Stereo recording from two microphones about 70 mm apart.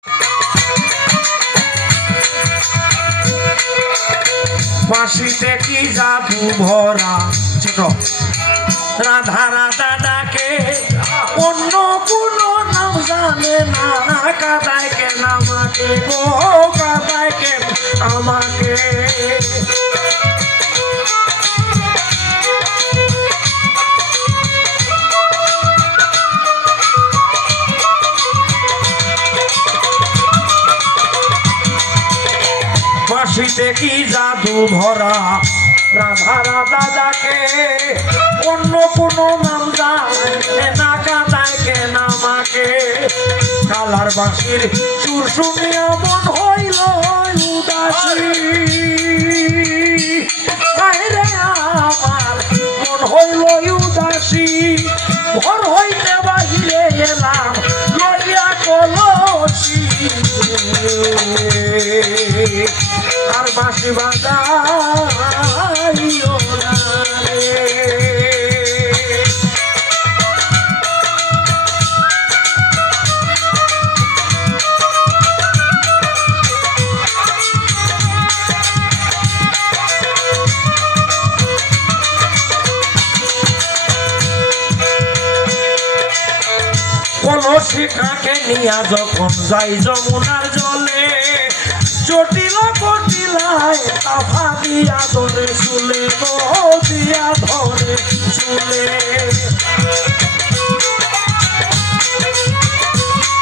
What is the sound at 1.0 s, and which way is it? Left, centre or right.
Music, right.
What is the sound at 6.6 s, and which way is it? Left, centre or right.
Music, right.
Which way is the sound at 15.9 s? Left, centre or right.
Right.